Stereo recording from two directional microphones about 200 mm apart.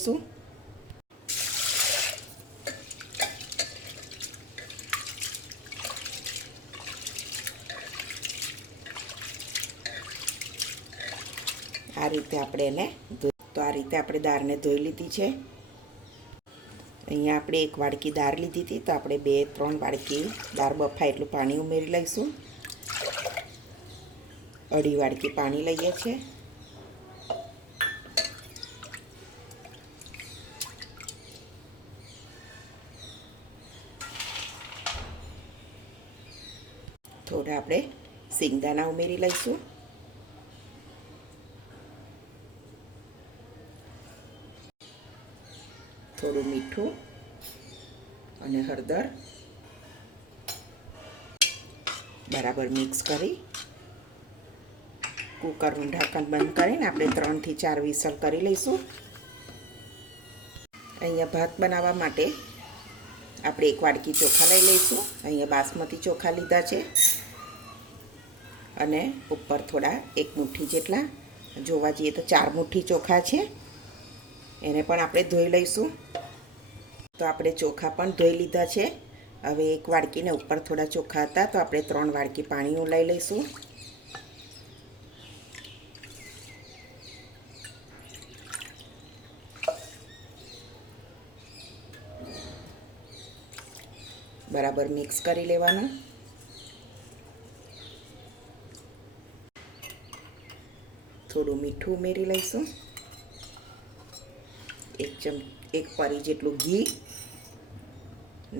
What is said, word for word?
So આ રીતે આપણે એને તો આ રીતે આપણે દાળને ધોઈ લીધી છે. અહીંયા આપણે એક વાડકી દાળ લીધી હતી, તો આપણે બે ત્રણ વાડકી દાળ બફાય એટલું પાણી ઉમેરી લઈશું. અઢી વાડકી પાણી લઈએ છીએ. થોડા આપણે સિંગદાણા ઉમેરી લઈશું. થોડું મીઠું અને હળદર બરાબર મિક્સ કરી કુકરનું ઢાંકણ બંધ કરીને આપણે ત્રણથી ચાર વિસલ કરી લઈશું. અહીંયા ભાત બનાવવા માટે આપણે એક વાડકી ચોખા લઈ લઈશું. અહીંયા બાસમતી ચોખા લીધા છે અને ઉપર થોડા એક મુઠ્ઠી જેટલા, જોવા જઈએ તો ચાર મુઠ્ઠી ચોખા છે, એને પણ આપણે ધોઈ લઈશું. તો આપણે ચોખા પણ ધોઈ લીધા છે. હવે એક વાડકીને ઉપર થોડા ચોખા હતા, તો આપણે ત્રણ વાડકી પાણી લઈ લઈશું. બરાબર મિક્સ કરી લેવાનું. થોડું મીઠું ઉમેરી લઈશું. એક ચમ એક પરી જેટલું ઘી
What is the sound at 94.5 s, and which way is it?
Speech, 45° right (ahead or behind).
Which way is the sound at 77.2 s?
50° right (ahead or behind).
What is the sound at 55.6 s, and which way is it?
Speech, 45° right (ahead or behind).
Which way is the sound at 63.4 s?
45° right (ahead or behind).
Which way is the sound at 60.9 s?
50° right (ahead or behind).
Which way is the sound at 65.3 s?
50° right (ahead or behind).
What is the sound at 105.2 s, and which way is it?
Speech, 50° right (ahead or behind).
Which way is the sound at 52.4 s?
35° right (ahead or behind).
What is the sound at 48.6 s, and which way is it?
Speech, 50° right (ahead or behind).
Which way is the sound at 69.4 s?
45° right (ahead or behind).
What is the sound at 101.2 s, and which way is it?
Cutlery, 50° right (ahead or behind).